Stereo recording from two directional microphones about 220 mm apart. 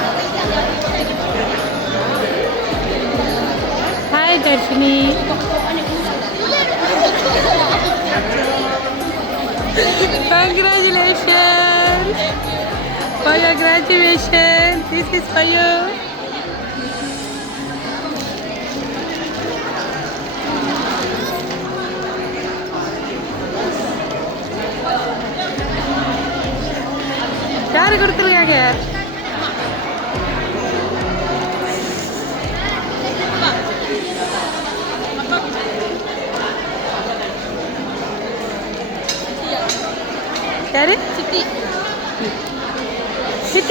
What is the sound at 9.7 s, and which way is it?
Music, 20° left (ahead or behind).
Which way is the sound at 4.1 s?
20° left (ahead or behind).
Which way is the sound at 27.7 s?
15° left (ahead or behind).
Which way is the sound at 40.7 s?
15° left (ahead or behind).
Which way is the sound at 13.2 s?
20° left (ahead or behind).